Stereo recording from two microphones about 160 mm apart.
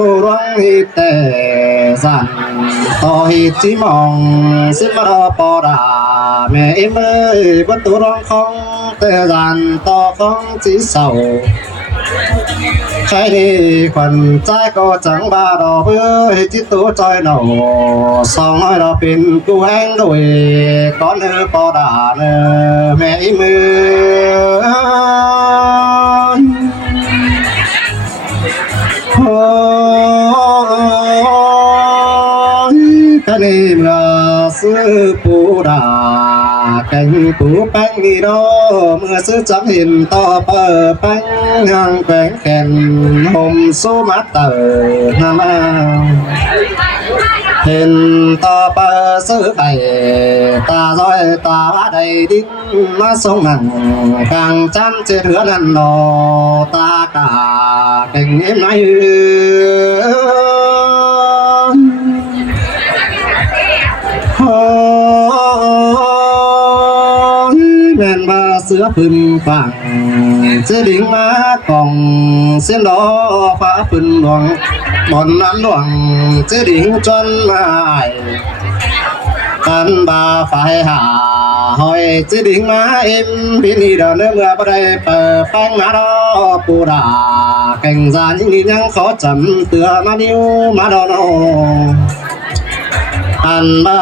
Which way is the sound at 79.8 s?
45° right (ahead or behind).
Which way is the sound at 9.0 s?
45° right (ahead or behind).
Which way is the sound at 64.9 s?
45° right (ahead or behind).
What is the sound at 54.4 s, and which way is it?
Speech, 40° right (ahead or behind).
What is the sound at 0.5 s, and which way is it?
Speech, 45° right (ahead or behind).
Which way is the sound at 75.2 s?
45° right (ahead or behind).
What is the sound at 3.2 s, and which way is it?
Speech, 45° right (ahead or behind).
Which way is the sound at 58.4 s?
40° right (ahead or behind).